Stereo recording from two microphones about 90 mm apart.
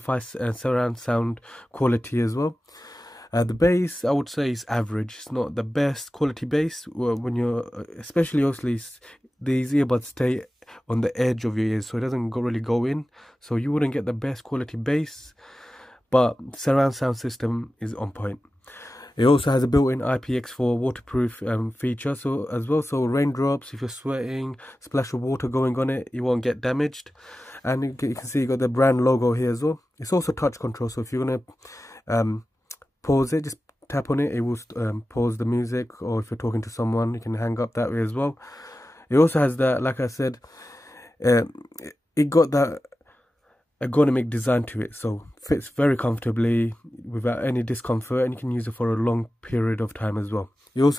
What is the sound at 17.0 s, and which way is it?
Speech, centre (ahead or behind).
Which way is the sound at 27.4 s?
30° left (ahead or behind).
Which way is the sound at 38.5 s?
40° left (ahead or behind).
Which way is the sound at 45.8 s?
15° left (ahead or behind).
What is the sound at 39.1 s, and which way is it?
Speech, 25° left (ahead or behind).